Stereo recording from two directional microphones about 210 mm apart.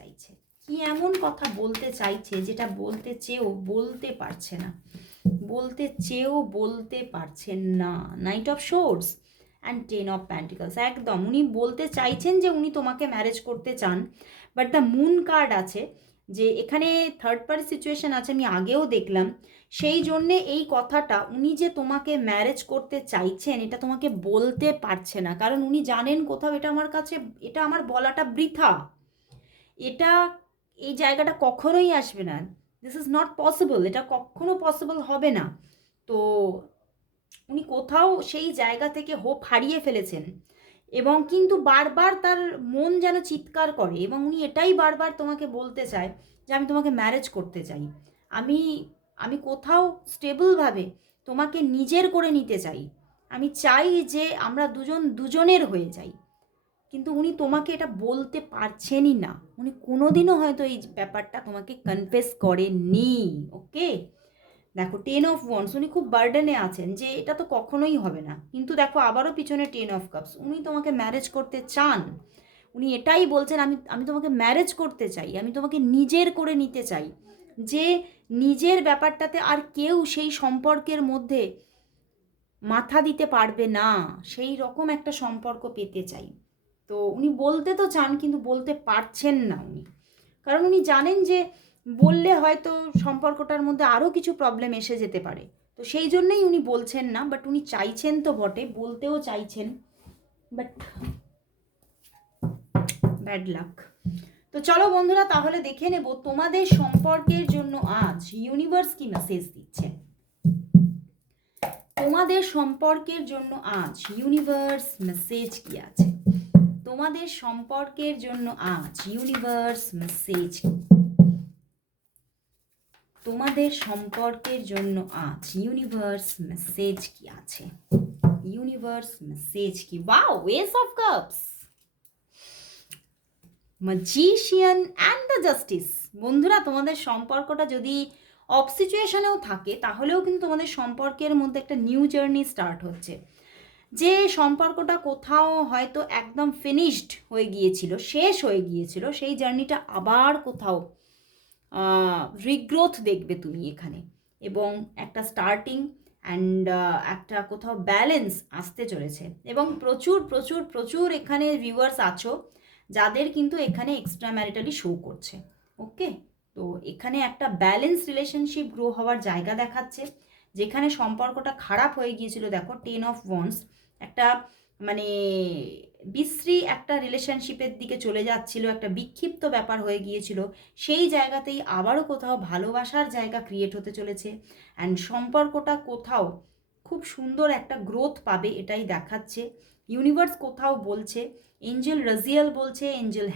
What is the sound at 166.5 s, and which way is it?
Speech, 45° right (ahead or behind).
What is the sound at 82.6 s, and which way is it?
Speech, 50° right (ahead or behind).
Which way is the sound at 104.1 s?
50° right (ahead or behind).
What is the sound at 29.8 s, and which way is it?
A woman's voice, 45° right (ahead or behind).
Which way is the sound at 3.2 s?
50° right (ahead or behind).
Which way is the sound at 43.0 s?
50° right (ahead or behind).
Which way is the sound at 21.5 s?
50° right (ahead or behind).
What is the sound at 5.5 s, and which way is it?
A woman's voice, 50° right (ahead or behind).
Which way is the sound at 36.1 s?
50° right (ahead or behind).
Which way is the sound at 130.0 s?
35° right (ahead or behind).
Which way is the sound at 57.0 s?
45° right (ahead or behind).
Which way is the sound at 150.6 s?
40° right (ahead or behind).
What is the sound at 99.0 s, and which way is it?
Speech, 30° right (ahead or behind).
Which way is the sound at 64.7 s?
40° right (ahead or behind).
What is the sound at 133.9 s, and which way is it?
Speech, 40° right (ahead or behind).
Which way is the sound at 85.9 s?
30° right (ahead or behind).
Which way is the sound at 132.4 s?
45° right (ahead or behind).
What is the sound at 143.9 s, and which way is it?
Speech, 45° right (ahead or behind).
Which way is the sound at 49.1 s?
50° right (ahead or behind).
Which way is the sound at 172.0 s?
50° right (ahead or behind).